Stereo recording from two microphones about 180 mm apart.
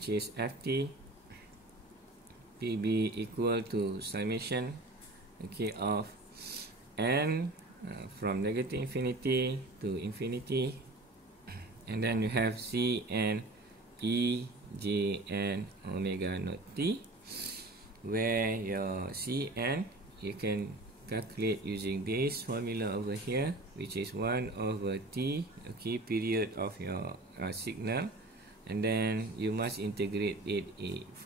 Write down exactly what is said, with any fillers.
which is F T P B equal to summation, okay, of n uh, from negative infinity to infinity, and then you have C and E, J, and omega naught T, where your C n you can calculate using this formula over here, which is one over T, okay, period of your uh, signal, and then you must integrate it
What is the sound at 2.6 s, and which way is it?
Speech, 65° right (ahead or behind).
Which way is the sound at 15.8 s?
65° right (ahead or behind).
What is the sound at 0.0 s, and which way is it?
Speech, 60° right (ahead or behind).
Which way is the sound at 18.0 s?
55° right (ahead or behind).